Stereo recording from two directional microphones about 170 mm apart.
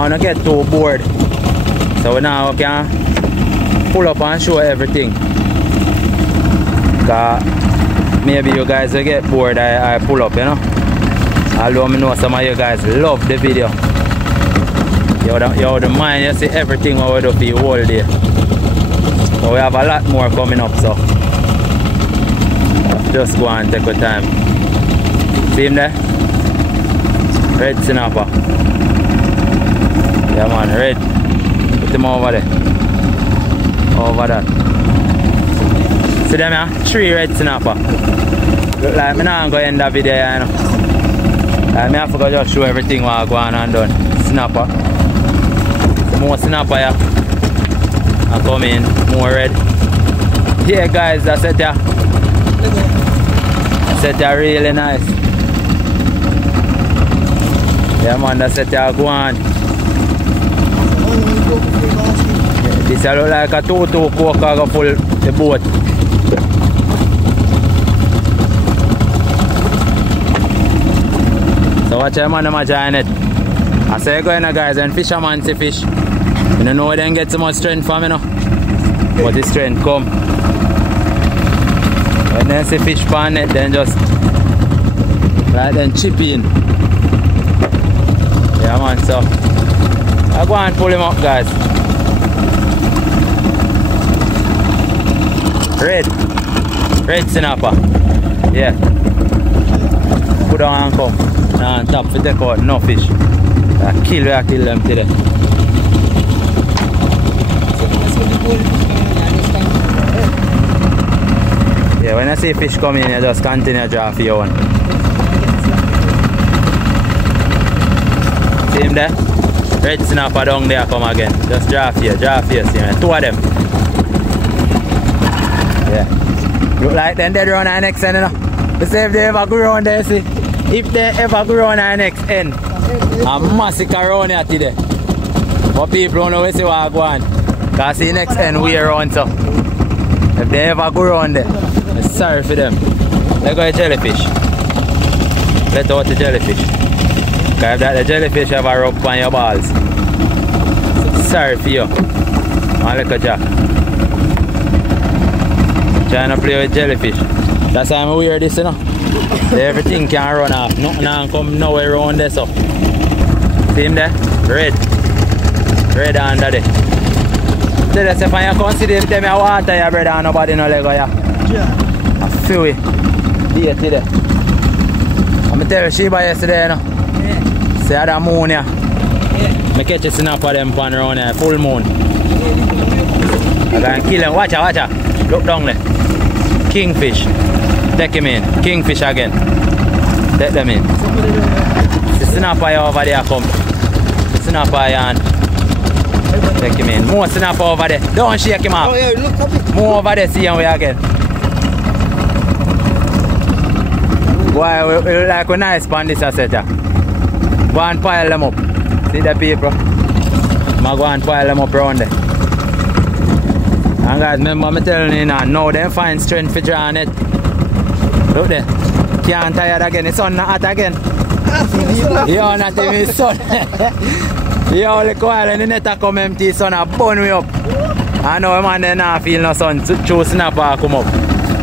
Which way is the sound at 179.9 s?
35° left (ahead or behind).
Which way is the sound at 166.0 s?
5° left (ahead or behind).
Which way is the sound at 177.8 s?
20° left (ahead or behind).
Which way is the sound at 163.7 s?
10° left (ahead or behind).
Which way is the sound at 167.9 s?
Centre (ahead or behind).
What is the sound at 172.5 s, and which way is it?
Speech, 15° left (ahead or behind).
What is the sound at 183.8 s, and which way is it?
Speech, 10° left (ahead or behind).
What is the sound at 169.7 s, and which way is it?
Speech, 15° right (ahead or behind).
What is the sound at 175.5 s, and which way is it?
Speech, 15° left (ahead or behind).